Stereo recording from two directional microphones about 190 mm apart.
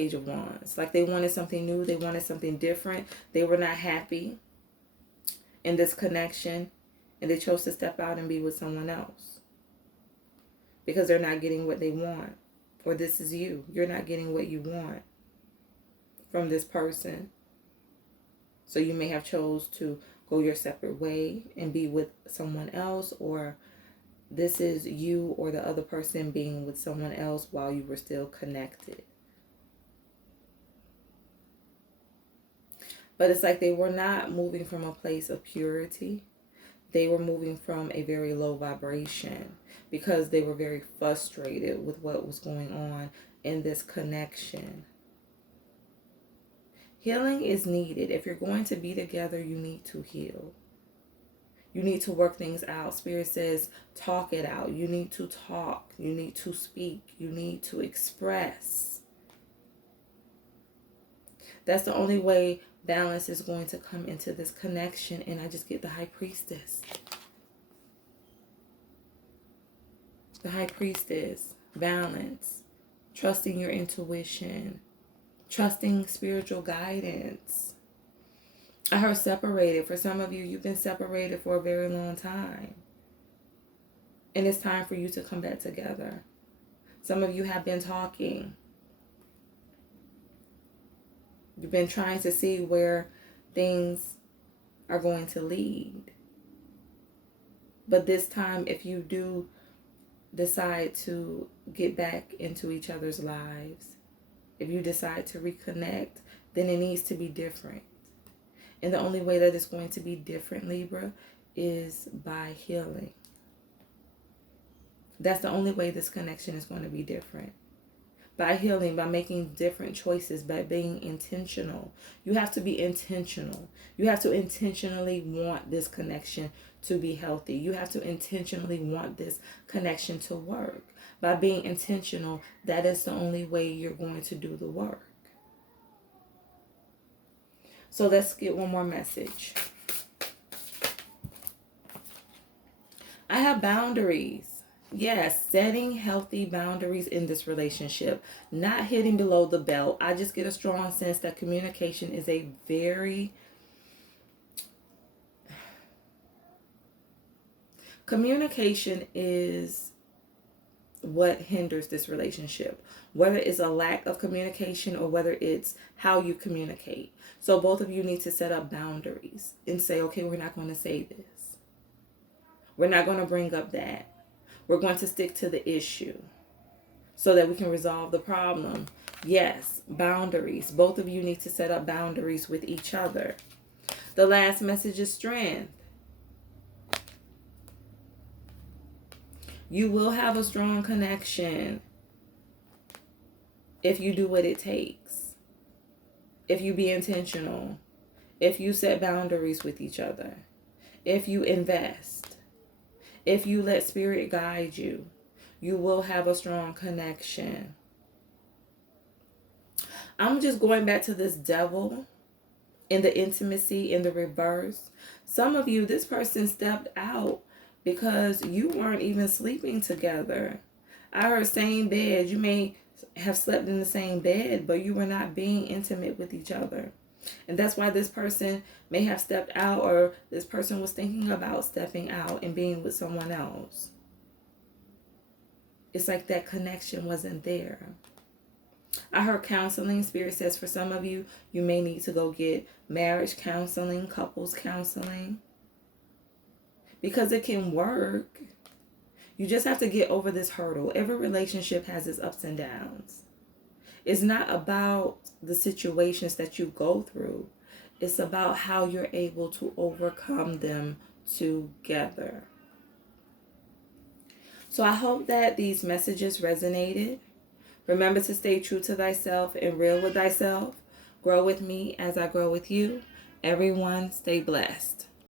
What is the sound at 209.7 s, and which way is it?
Speech, 45° left (ahead or behind).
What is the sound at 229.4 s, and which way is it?
Speech, 45° left (ahead or behind).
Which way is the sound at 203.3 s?
45° left (ahead or behind).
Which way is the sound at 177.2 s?
45° left (ahead or behind).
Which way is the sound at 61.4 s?
45° left (ahead or behind).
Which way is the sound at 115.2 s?
45° left (ahead or behind).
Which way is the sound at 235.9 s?
45° left (ahead or behind).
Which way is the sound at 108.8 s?
45° left (ahead or behind).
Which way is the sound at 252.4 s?
45° left (ahead or behind).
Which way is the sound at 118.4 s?
45° left (ahead or behind).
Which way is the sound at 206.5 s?
45° left (ahead or behind).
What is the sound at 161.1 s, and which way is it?
Speech, 45° left (ahead or behind).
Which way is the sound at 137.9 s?
45° left (ahead or behind).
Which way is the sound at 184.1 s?
45° left (ahead or behind).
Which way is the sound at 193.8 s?
45° left (ahead or behind).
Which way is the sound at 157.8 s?
45° left (ahead or behind).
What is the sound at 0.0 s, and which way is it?
Speech, 45° left (ahead or behind).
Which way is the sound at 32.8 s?
45° left (ahead or behind).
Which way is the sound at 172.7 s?
45° left (ahead or behind).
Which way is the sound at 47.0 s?
45° left (ahead or behind).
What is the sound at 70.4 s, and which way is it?
Speech, 45° left (ahead or behind).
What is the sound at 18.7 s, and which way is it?
Speech, 45° left (ahead or behind).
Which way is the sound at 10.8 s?
45° left (ahead or behind).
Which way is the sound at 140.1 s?
55° left (ahead or behind).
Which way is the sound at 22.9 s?
45° left (ahead or behind).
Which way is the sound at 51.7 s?
45° left (ahead or behind).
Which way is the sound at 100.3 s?
45° left (ahead or behind).